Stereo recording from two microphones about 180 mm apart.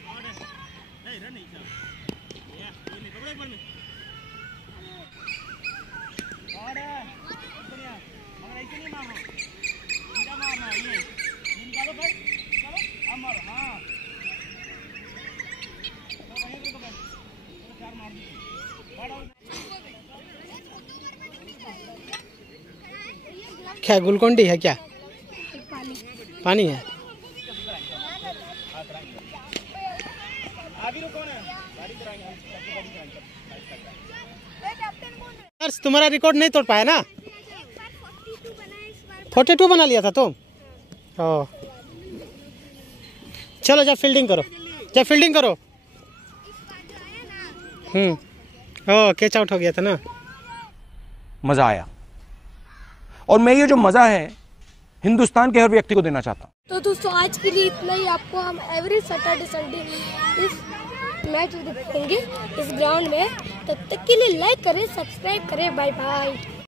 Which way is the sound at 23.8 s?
10° left (ahead or behind).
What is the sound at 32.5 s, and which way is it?
Vehicle, 40° right (ahead or behind).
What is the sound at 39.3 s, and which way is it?
Speech, 25° left (ahead or behind).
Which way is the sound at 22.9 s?
60° left (ahead or behind).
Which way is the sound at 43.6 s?
15° left (ahead or behind).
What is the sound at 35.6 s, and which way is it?
Speech, 5° left (ahead or behind).